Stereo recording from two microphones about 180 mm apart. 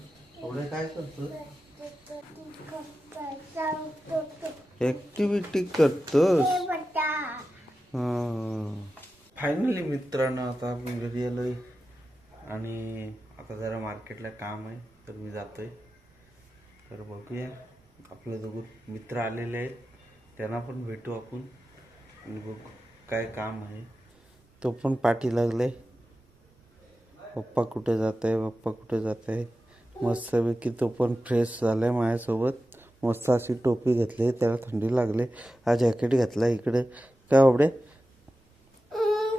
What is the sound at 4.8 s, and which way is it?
Speech, 5° left (ahead or behind).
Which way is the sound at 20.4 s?
10° right (ahead or behind).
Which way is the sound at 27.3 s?
5° right (ahead or behind).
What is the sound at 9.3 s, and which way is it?
Speech, 10° right (ahead or behind).